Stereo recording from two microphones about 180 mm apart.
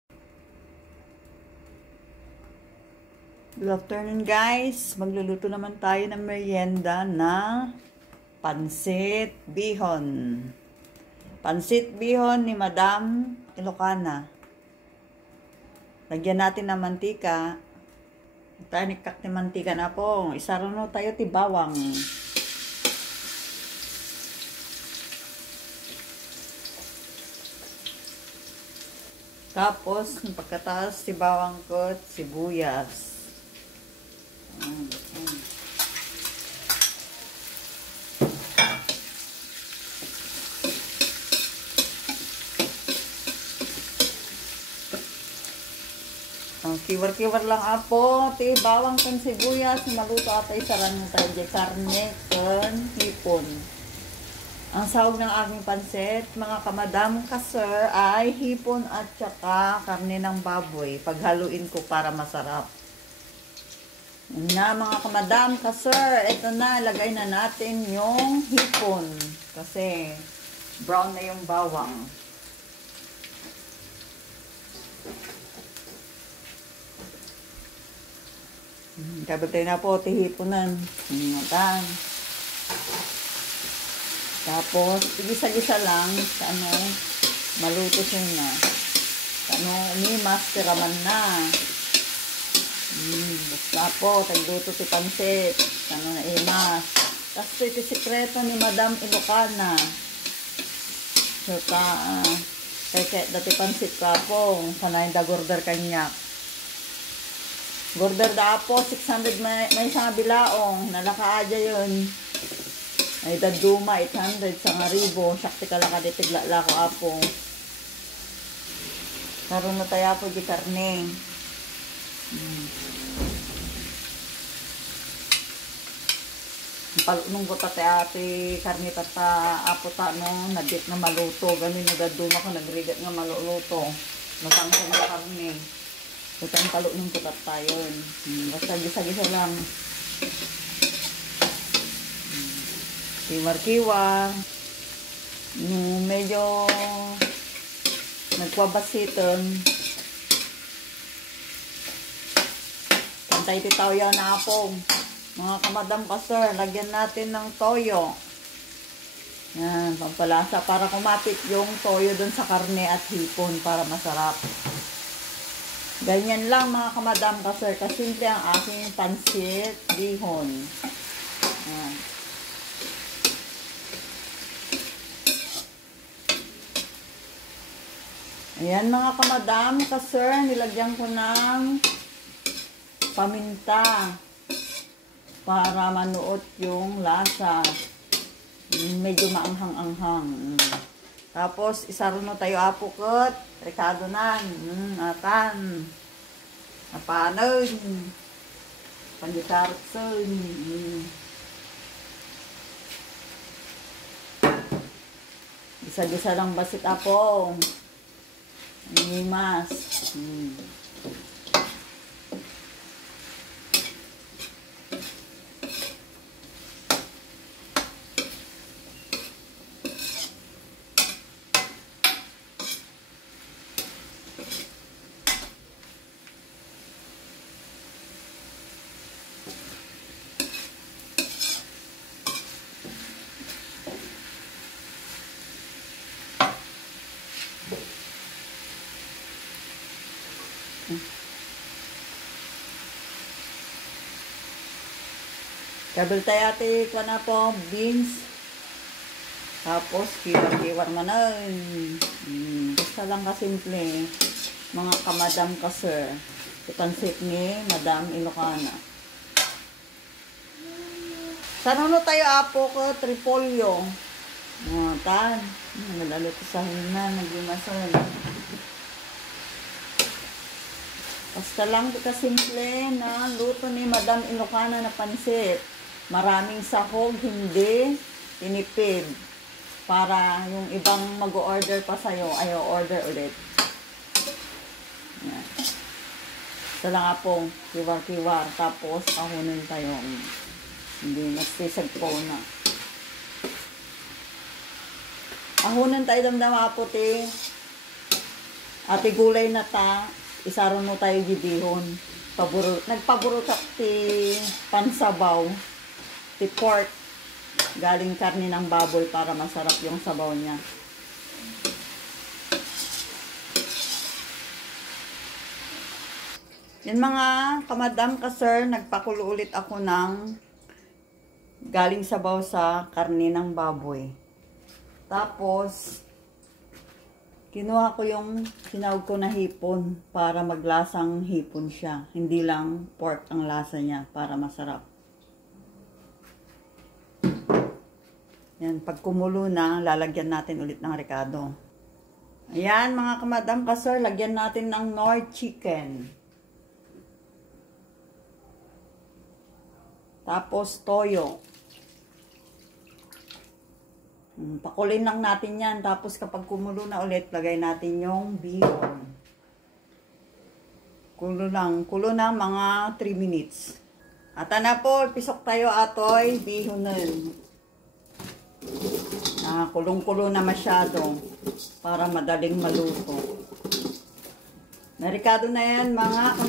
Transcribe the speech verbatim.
Good afternoon guys, magluluto naman tayo ng merienda na pansit bihon. Pansit bihon ni Madam Ilocana. Lagyan natin ng mantika. Tayo nikak ni mantika na po. Isarano tayo ti bawang. Tapos, pagkataas ti bawang ko, sibuyas. Ang kiwar-kiwar lang apo, ti bawang kan sibuyas, maluto atay saran ng tayo karne kan hipon. Ang sahog ng aking pansit, mga kamadam ka-sir, ay hipon at saka karne ng baboy. Paghaluin ko para masarap. Na mga kamadam ka-sir, ito na, lagay na natin yung hipon. Kasi brown na yung bawang. Kabatay na po, tihiponan. Ingatan. Tapos, igisa-gisa lang sa ano, maluto siya na. Sa ano, umimas, tiraman na. Hmm, basta po, tagluto si pansit. Sa ano na imas. Tapos, ito sikreto ni Madam Ilocana. So, ka, uh, kaya dati pansit ka po, sanayin da gorder kanyak. Gorder da po, six hundred may, may isang bilaong. Nalakaadya yun. Ay daduma, eight hundred sa nga ribo. Sakti ka lang kaditigla ko apo. Karoon na tayo po di karne. Hmm. Palunong ko tate ati karne tata apo ta no, nadit na maluto. Ganun na daduma ko, nagrigat nga maluluto. Natangkang na karne. Itang palunong ko tata yun. Hmm. Basta gisa-gisa lang. Kiwar-kiwar. Nung medyo nagwabasiton. Pantay ti toyo na apong. Mga kamadam pastor, lagyan natin ng toyo. Yan, pampalasa para kumapit yung toyo dun sa karne at hipon para masarap. Ganyan lang mga kamadam pastor, kasimple ang aking pansit bihon. Yan. Ayan mga kamadam, ka-sir, nilagyan ko ng paminta para manuot yung lasa. Medyo maanghang-anghang. Tapos, isaro na tayo apukot. Rekado na. Mm, atan. Napanon. Panditarotson. Mm. Isa-isa lang basit apong. 煮ます。うん、Kabil tayo ati ko na po beans. Tapos kiwar-kiwar mo na. Hmm, basta lang kasimple. Mga kamadam ka sir. Ipansip ni Madam Ilocana. Sanuno tayo apo ko tripolyo. Mga tan. Nalalit ko sa hina. Nag-imasan. Basta lang kasimple na luto ni Madam Ilocana na pansit. Maraming sahog, hindi tinipid. Para yung ibang mag-order pa sa'yo, ay order ulit. Yan. Sa lang po, kiwar-kiwar. Tapos, kahunin tayo. Hindi, nagsisag po na. Kahunin tayo damdama po, te. Ati gulay na ta. Isaron mo tayo gibihon. Paburo, nagpaburutak ti pansabaw. Ti pork. Galing karni ng baboy para masarap yung sabaw niya. Yan mga kamadam ka sir, nagpakulo ulit ako ng galing sabaw sa karni ng baboy. Tapos, kinuha ko yung sinawag ko na hipon para maglasang hipon siya. Hindi lang pork ang lasa niya para masarap. Yan, pag kumulo na, lalagyan natin ulit ng rekado. Ayan, mga kamadam ka sir, lagyan natin ng Knorr chicken. Tapos toyo. Pakulin lang natin yan. Tapos kapag kumulo na ulit, lagay natin yung bihon. Kulo lang. Kulo na mga three minutes. At na po, pisok tayo atoy, bihon na yun. Ah, kulong-kulo na masyado para madaling maluto. Narikado na yan mga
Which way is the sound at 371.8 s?
30° left (ahead or behind).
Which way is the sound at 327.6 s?
20° left (ahead or behind).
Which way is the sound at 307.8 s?
40° left (ahead or behind).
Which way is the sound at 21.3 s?
30° left (ahead or behind).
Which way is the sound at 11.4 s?
Centre (ahead or behind).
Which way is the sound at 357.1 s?
Centre (ahead or behind).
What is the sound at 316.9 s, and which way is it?
A woman's voice, 5° left (ahead or behind).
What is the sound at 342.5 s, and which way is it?
Speech, 5° right (ahead or behind).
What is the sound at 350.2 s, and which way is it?
Speech, 35° left (ahead or behind).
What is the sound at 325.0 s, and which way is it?
Speech, 15° right (ahead or behind).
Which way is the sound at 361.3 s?
Centre (ahead or behind).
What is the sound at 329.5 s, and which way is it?
Speech, 30° left (ahead or behind).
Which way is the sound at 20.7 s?
15° left (ahead or behind).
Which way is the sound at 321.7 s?
Centre (ahead or behind).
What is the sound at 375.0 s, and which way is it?
Speech, 35° left (ahead or behind).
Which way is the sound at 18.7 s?
Centre (ahead or behind).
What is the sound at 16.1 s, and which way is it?
A woman's voice, centre (ahead or behind).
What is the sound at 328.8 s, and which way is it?
Stir, 35° left (ahead or behind).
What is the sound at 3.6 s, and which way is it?
A woman's voice, centre (ahead or behind).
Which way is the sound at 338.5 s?
Centre (ahead or behind).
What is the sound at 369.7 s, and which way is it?
Speech, 35° left (ahead or behind).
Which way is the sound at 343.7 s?
15° left (ahead or behind).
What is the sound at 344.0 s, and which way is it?
Speech, 30° left (ahead or behind).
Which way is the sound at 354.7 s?
30° left (ahead or behind).